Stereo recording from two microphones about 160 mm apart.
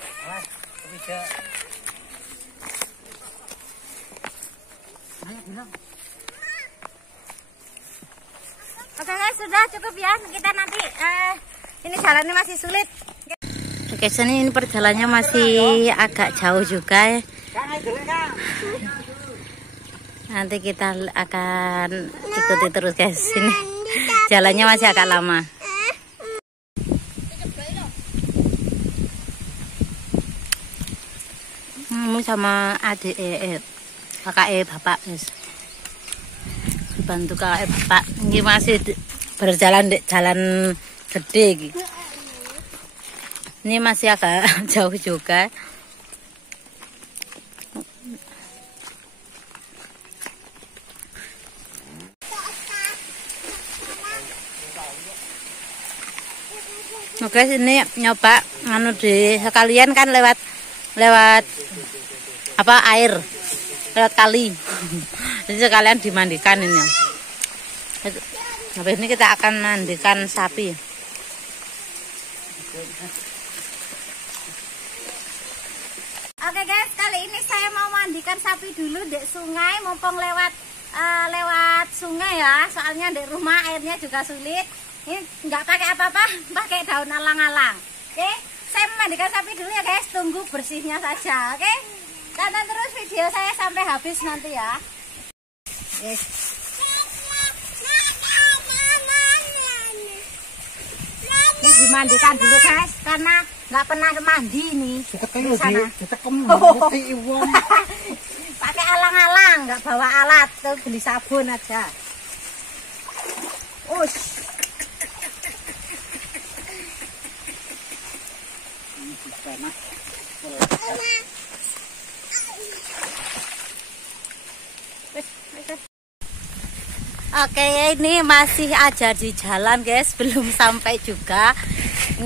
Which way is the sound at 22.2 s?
Centre (ahead or behind).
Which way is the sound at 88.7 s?
Centre (ahead or behind).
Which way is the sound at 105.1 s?
50° left (ahead or behind).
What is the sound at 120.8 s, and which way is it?
A child's voice, 50° left (ahead or behind).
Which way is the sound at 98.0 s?
90° left.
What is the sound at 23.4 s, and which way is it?
Baby cry, centre (ahead or behind).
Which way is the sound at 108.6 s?
15° left (ahead or behind).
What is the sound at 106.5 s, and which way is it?
Speech, 15° left (ahead or behind).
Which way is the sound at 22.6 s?
15° left (ahead or behind).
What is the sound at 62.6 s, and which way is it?
Speech, centre (ahead or behind).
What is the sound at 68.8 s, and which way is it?
A woman's voice, centre (ahead or behind).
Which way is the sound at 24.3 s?
15° left (ahead or behind).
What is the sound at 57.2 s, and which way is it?
Speech, centre (ahead or behind).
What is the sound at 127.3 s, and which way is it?
Speech, 5° right (ahead or behind).